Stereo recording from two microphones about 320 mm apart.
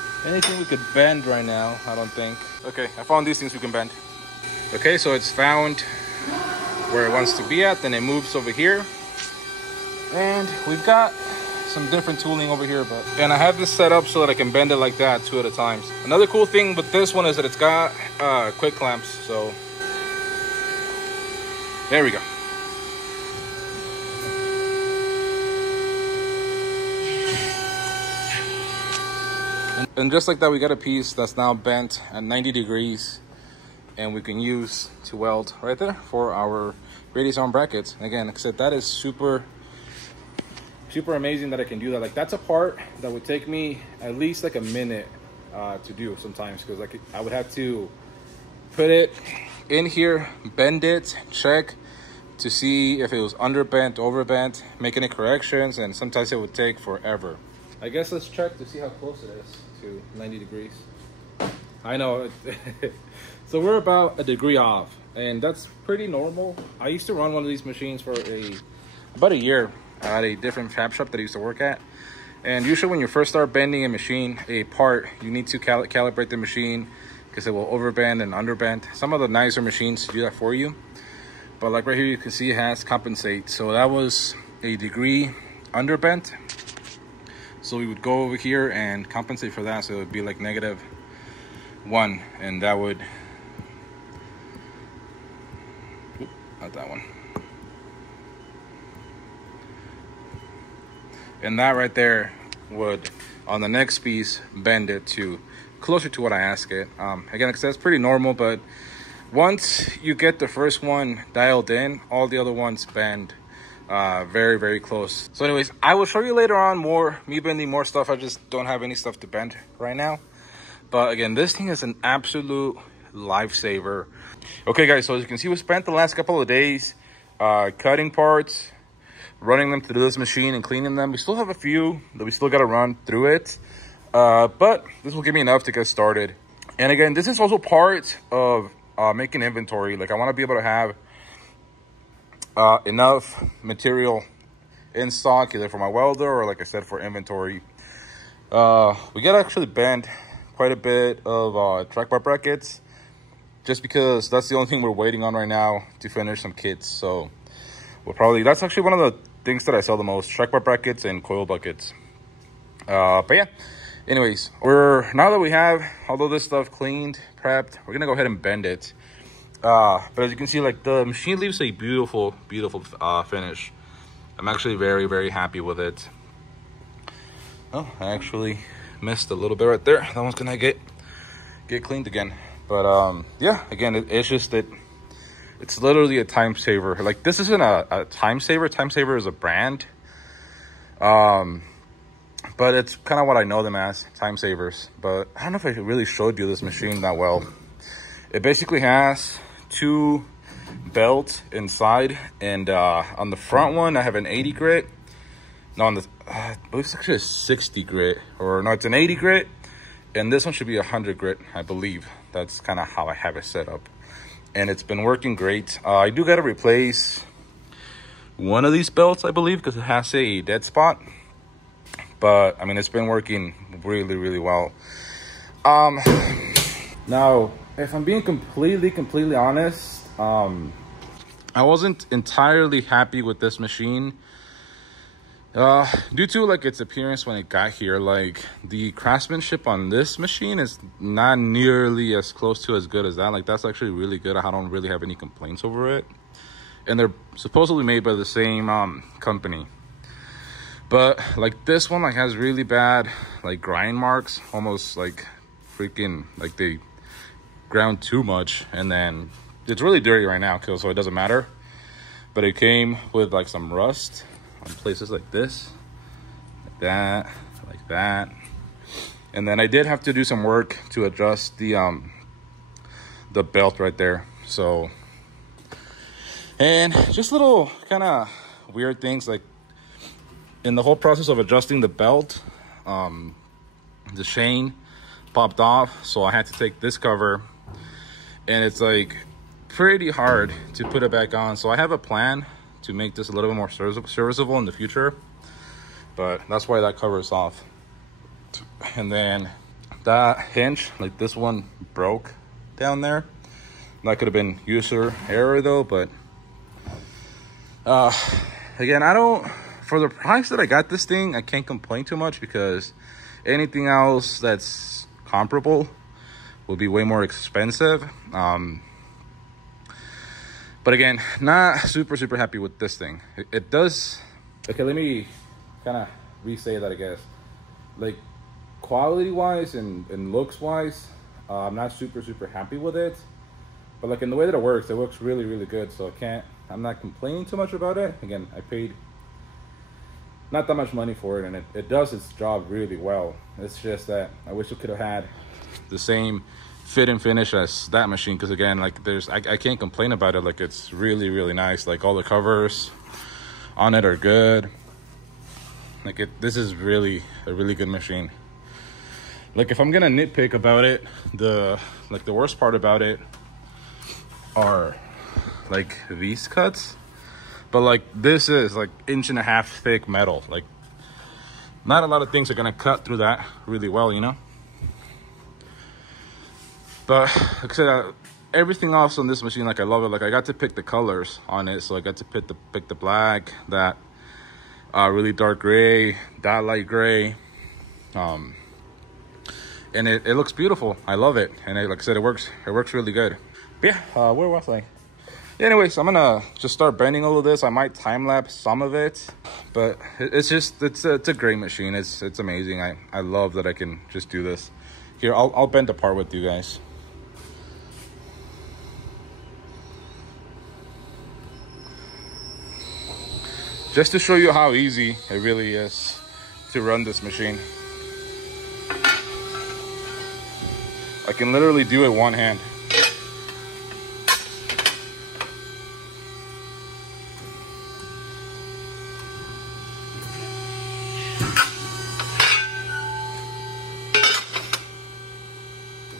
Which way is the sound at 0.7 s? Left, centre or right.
Left.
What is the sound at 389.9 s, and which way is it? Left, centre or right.
Speech, centre.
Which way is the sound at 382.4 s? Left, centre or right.
Centre.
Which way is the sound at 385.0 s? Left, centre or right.
Centre.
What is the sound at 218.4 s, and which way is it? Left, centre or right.
Speech, centre.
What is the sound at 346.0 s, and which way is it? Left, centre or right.
Speech, centre.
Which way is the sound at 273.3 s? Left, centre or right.
Centre.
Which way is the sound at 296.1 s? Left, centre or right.
Centre.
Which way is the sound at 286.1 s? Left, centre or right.
Centre.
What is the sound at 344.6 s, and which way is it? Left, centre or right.
Speech, centre.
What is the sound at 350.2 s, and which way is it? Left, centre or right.
Speech, right.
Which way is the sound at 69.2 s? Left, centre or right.
Centre.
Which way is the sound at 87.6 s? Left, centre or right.
Centre.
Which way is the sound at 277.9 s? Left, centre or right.
Centre.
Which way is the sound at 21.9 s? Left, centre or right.
Centre.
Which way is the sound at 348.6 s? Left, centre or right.
Right.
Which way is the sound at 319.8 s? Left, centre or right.
Centre.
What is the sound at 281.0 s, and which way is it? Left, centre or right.
Speech, centre.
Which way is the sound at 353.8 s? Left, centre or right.
Right.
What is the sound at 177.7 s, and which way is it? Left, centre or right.
Speech, centre.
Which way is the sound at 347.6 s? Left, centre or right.
Right.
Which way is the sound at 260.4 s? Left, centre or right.
Centre.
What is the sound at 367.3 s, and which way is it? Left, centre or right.
Speech, centre.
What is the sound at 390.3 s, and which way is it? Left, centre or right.
Speech, centre.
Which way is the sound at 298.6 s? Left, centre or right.
Centre.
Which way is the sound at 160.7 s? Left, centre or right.
Centre.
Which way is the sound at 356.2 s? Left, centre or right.
Right.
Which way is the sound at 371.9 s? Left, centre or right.
Centre.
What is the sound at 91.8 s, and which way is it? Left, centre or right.
Speech, centre.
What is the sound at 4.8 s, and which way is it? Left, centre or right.
Speech, centre.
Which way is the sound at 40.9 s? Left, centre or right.
Centre.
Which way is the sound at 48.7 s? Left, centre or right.
Centre.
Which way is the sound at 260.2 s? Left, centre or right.
Right.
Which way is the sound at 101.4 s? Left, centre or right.
Centre.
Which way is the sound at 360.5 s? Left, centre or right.
Right.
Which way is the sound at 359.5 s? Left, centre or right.
Right.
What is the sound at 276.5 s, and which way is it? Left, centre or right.
Speech, right.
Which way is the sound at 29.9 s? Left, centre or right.
Centre.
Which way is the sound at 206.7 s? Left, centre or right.
Centre.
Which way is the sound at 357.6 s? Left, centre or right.
Centre.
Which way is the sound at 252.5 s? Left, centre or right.
Centre.